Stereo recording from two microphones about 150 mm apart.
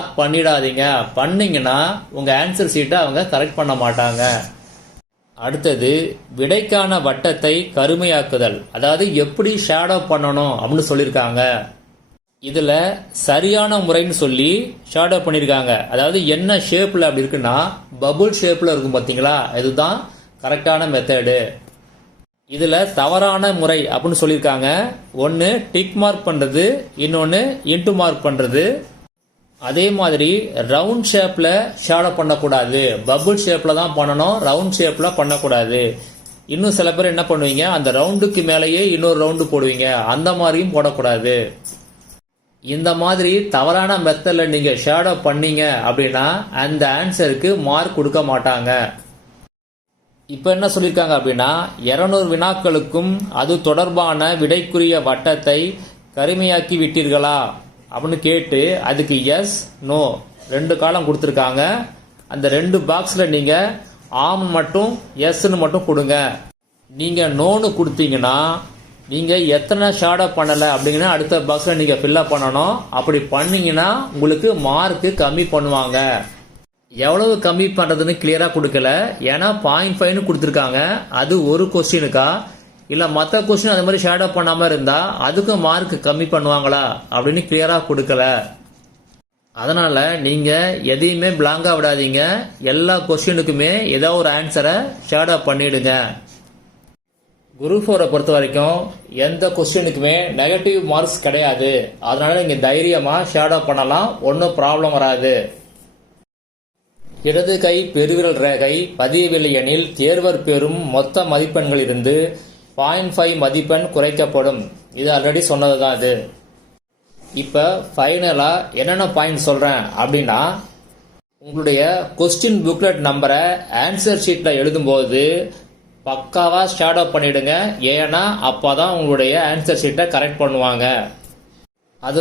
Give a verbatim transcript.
பண்ணிடாதீங்க. பண்ணிங்கன்னா உங்கள் ஆன்சர் ஷீட்டை அவங்க கரெக்ட் பண்ண மாட்டாங்க. அடுத்தது விடைக்கான வட்டத்தை கருமையாக்குதல், அதாவது எப்படி ஷேடோ பண்ணணும் அப்படின்னு சொல்லியிருக்காங்க. இதில் சரியான முறைன்னு சொல்லி ஷேடோ பண்ணியிருக்காங்க. அதாவது என்ன ஷேப்பில் அப்படி இருக்குன்னா பபுள் ஷேப்பில் இருக்கும் பார்த்தீங்களா, இதுதான் கரெக்டான மெத்தடு. இதில் தவறான முறை அப்படின்னு சொல்லியிருக்காங்க. ஒன்று டிக் மார்க் பண்ணுறது, இன்னொன்று இன்ட்டு மார்க் பண்ணுறது. அதே மாதிரி ரவுண்ட் ஷேப்பில் ஷேடோ பண்ணக்கூடாது, பபுள் ஷேப்பில் தான் பண்ணணும், ரவுண்ட் ஷேப்பில் பண்ணக்கூடாது. இன்னும் சில பேர் என்ன பண்ணுவீங்க, அந்த ரவுண்டுக்கு மேலேயே இன்னொரு ரவுண்டு போடுவீங்க, அந்த மாதிரியும் போடக்கூடாது. இந்த மாதிரி தவறான மெத்தடில் நீங்கள் ஷேடோ பண்ணீங்க அப்படின்னா அந்த ஆன்சருக்கு மார்க் கொடுக்க மாட்டாங்க. இப்போ என்ன சொல்லியிருக்காங்க அப்படின்னா இருநூறு வினாக்களுக்கும் அது தொடர்பான விடைக்குரிய வட்டத்தை கருமையாக்கி விட்டீர்களா அப்படின்னு கேட்டு அதுக்கு எஸ் நோ ரெண்டு காலம் கொடுத்துருக்காங்க. அந்த ரெண்டு பாக்ஸில் நீங்கள் ஆம் மட்டும் எஸ்ன்னு மட்டும் கொடுங்க. நீங்கள் நோன்னு கொடுத்தீங்கன்னா நீங்கள் எத்தனை ஷேடோ பண்ணலை அப்படிங்கன்னா அடுத்த பாக்ஸில் நீங்கள் ஃபில்லப் பண்ணணும். அப்படி பண்ணீங்கன்னா உங்களுக்கு மார்க்கு கம்மி பண்ணுவாங்க. எவ்வளவு கம்மி பண்ணுறதுன்னு கிளியராக கொடுக்கல, ஏன்னா பாயிண்ட் ஃபைவ்னு கொடுத்துருக்காங்க. அது ஒரு கொஸ்டினுக்கா, இல்லை மற்ற கொஸ்டின் அது மாதிரி ஷேடோ பண்ணாமல் இருந்தால் அதுக்கும் மார்க் கம்மி பண்ணுவாங்களா அப்படின்னு கிளியராக கொடுக்கல. அதனால் நீங்கள் எதையுமே பிளாங்காக விடாதீங்க. எல்லா கொஸ்டினுக்குமே ஏதோ ஒரு ஆன்சரை ஷேடோ பண்ணிவிடுங்க. குரூப் ஃபோரை பொறுத்த வரைக்கும் எந்த கொஸ்டினுக்குமே நெகட்டிவ் மார்க்ஸ் கிடையாது. அதனால நீங்கள் தைரியமாக ஷேடோ பண்ணலாம், ஒன்றும் ப்ராப்ளம் வராது. இடது கை பெருவிரல் ரேகை பதியவில்லை எனில் தேர்வர் பெறும் மொத்த மதிப்பெண்கள் இருந்து பாயிண்ட் ஃபைவ் மதிப்பெண் குறைக்கப்படும். இது ஆல்ரெடி சொன்னது தான். இது இப்போ ஃபைனலாக என்னென்ன பாயிண்ட் சொல்கிறேன் அப்படின்னா, உங்களுடைய கொஸ்டின் புக்லெட் நம்பரை ஆன்சர் ஷீட்டில் எழுதும்போது பக்காவாக ஷேடோ பண்ணிவிடுங்க. ஏன்னா அப்போ தான் உங்களுடைய ஆன்சர் ஷீட்டை கரெக்ட் பண்ணுவாங்க.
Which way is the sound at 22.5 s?
30° left (ahead or behind).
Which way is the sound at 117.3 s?
25° left (ahead or behind).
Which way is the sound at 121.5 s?
25° left (ahead or behind).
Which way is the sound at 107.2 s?
25° left (ahead or behind).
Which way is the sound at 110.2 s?
25° left (ahead or behind).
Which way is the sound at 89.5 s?
20° left (ahead or behind).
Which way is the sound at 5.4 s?
30° left (ahead or behind).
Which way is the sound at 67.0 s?
35° left (ahead or behind).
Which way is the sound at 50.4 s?
30° left (ahead or behind).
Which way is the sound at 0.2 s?
25° left (ahead or behind).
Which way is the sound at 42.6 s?
25° left (ahead or behind).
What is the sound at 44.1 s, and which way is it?
Speech, 20° left (ahead or behind).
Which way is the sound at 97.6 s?
15° left (ahead or behind).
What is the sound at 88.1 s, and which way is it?
Speech, 20° left (ahead or behind).